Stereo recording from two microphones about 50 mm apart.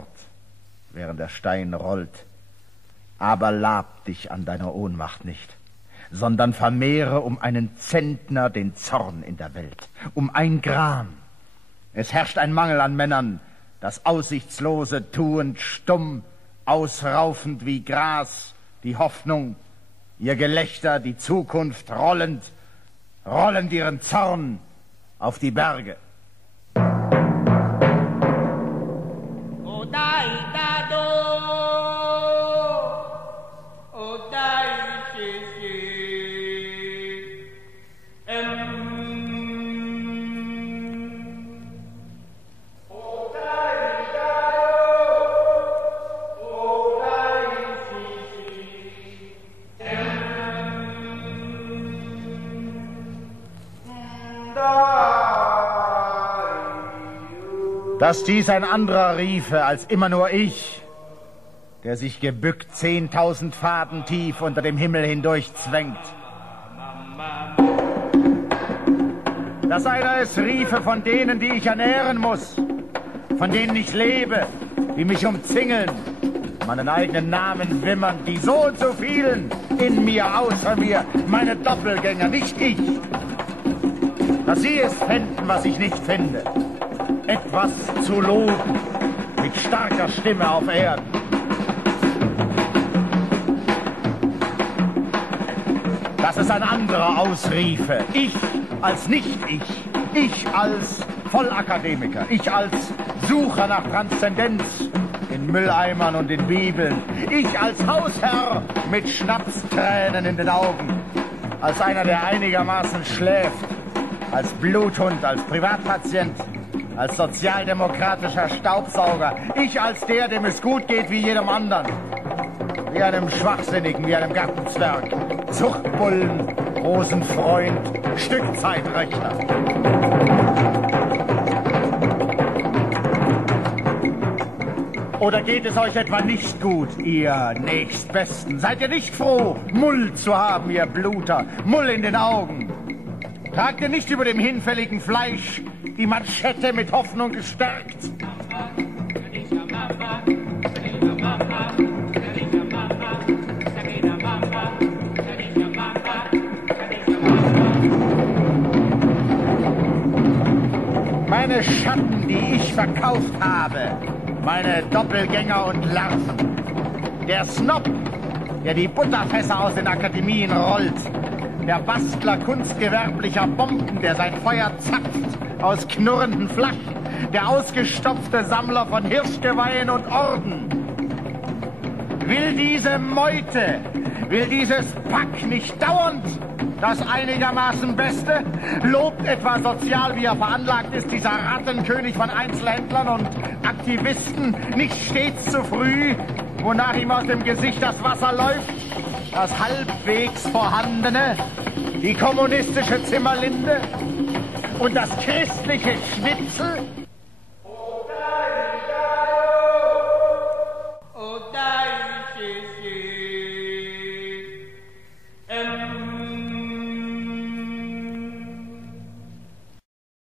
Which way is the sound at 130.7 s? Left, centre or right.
Left.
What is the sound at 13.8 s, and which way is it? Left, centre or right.
Speech, centre.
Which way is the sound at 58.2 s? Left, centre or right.
Left.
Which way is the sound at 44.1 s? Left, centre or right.
Left.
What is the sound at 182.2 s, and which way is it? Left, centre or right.
A man's voice, left.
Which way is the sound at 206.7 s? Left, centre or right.
Left.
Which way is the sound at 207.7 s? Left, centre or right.
Left.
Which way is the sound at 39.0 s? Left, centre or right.
Left.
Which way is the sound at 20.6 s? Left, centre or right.
Centre.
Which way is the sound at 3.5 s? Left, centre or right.
Left.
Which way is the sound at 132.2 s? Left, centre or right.
Left.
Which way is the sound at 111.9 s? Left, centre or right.
Left.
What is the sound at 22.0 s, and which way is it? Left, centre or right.
A man's voice, left.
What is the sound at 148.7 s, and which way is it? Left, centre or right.
Music, left.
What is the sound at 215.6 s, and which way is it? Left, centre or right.
Mantra, left.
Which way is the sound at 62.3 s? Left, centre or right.
Left.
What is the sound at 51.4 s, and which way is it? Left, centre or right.
Music, left.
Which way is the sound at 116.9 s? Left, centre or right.
Left.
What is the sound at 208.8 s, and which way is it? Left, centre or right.
Chant, left.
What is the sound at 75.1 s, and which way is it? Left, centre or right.
Speech, centre.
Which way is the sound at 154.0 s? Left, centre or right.
Left.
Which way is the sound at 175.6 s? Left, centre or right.
Left.